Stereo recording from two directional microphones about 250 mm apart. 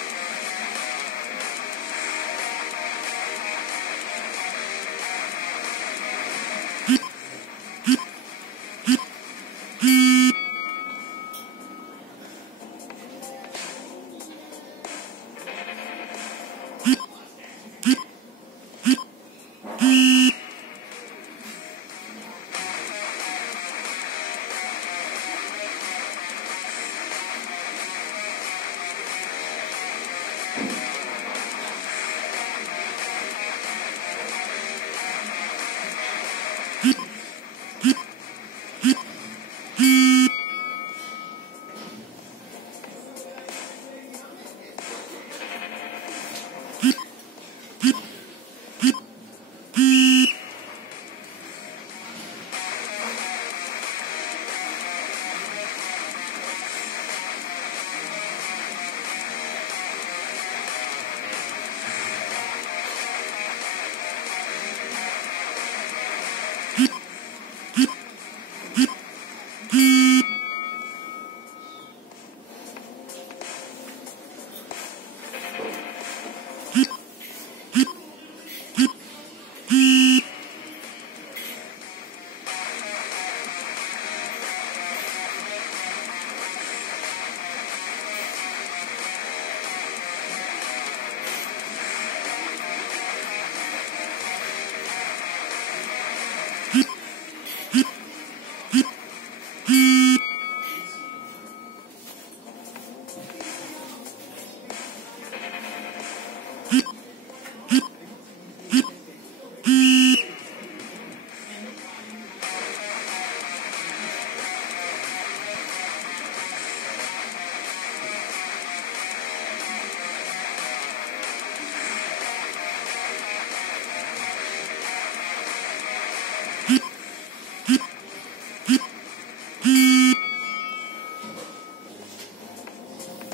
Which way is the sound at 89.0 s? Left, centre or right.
Left.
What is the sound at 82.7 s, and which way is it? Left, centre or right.
Music, left.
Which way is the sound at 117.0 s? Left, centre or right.
Left.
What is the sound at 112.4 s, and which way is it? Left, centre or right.
Music, left.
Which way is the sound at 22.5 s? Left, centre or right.
Left.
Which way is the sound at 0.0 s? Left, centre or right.
Left.